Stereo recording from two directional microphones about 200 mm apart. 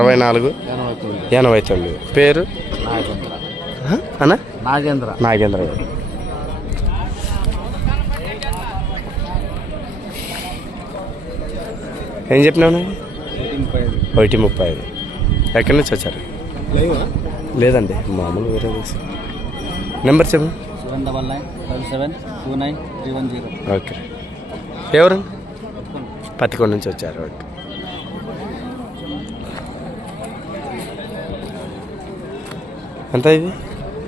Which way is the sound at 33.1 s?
15° right (ahead or behind).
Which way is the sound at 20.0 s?
10° right (ahead or behind).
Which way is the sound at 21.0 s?
25° right (ahead or behind).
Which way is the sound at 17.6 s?
15° left (ahead or behind).